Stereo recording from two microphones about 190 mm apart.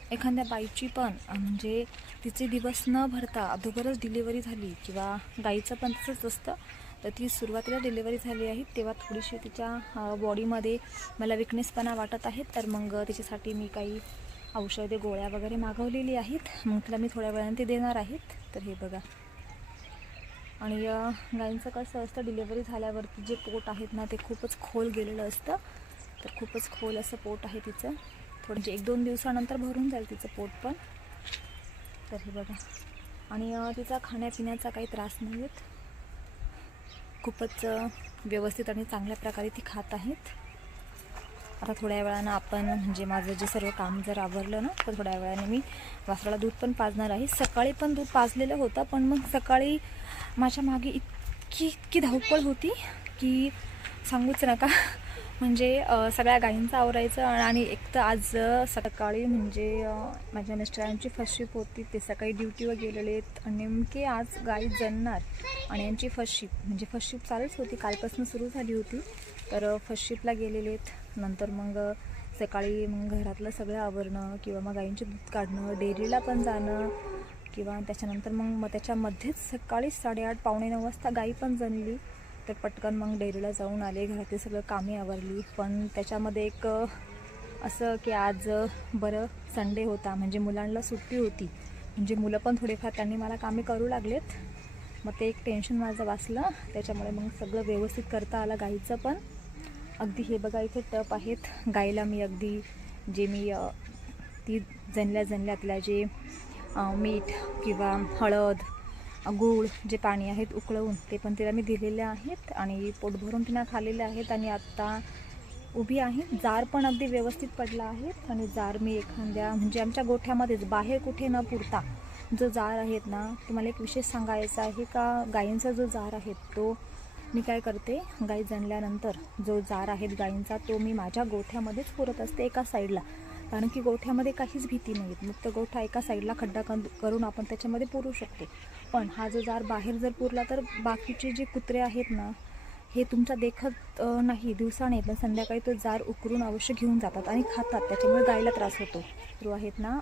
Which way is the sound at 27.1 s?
10° right (ahead or behind).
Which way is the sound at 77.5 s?
5° right (ahead or behind).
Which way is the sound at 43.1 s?
5° right (ahead or behind).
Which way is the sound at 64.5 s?
Centre (ahead or behind).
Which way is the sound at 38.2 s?
5° right (ahead or behind).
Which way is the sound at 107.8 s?
Centre (ahead or behind).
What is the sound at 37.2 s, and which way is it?
Speech, 20° right (ahead or behind).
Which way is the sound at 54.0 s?
5° right (ahead or behind).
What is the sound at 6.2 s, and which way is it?
Speech, 15° right (ahead or behind).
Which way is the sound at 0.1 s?
Centre (ahead or behind).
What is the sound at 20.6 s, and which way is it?
Speech, 15° right (ahead or behind).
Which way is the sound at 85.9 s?
5° right (ahead or behind).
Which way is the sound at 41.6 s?
5° right (ahead or behind).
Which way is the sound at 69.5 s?
Centre (ahead or behind).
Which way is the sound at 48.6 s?
15° right (ahead or behind).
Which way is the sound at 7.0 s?
Centre (ahead or behind).